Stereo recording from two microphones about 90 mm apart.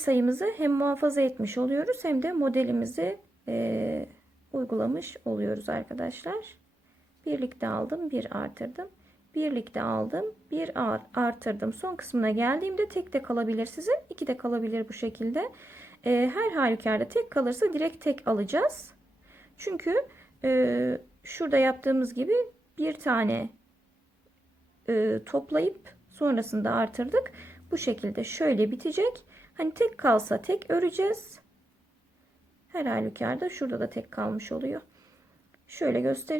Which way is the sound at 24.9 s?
25° right (ahead or behind).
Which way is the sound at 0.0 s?
25° right (ahead or behind).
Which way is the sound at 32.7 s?
25° right (ahead or behind).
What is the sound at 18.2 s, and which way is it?
A woman's voice, 25° right (ahead or behind).